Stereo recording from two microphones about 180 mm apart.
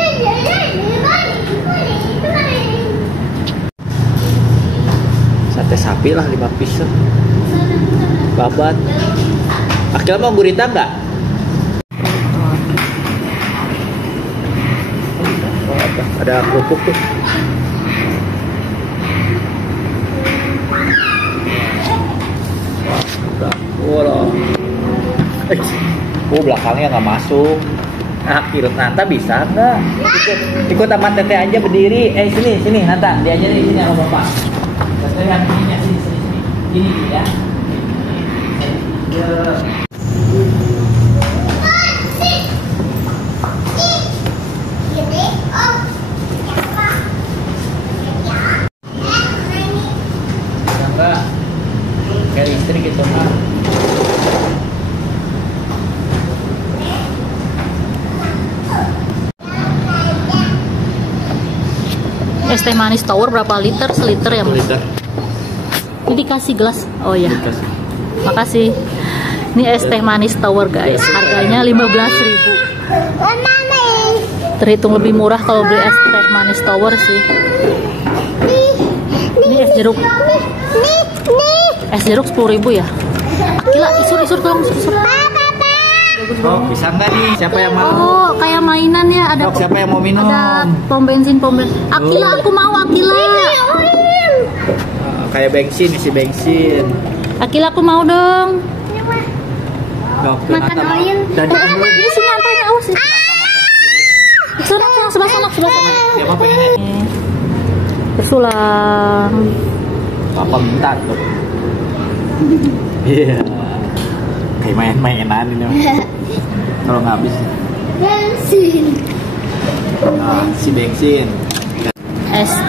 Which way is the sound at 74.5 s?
Centre (ahead or behind).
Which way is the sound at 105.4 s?
35° left (ahead or behind).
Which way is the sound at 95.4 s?
55° right (ahead or behind).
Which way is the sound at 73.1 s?
15° left (ahead or behind).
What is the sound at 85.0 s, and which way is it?
Music, 35° left (ahead or behind).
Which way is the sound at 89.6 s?
45° right (ahead or behind).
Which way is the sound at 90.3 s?
15° left (ahead or behind).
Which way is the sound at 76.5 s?
5° left (ahead or behind).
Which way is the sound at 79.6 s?
10° left (ahead or behind).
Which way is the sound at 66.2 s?
30° left (ahead or behind).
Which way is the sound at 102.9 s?
75° left (ahead or behind).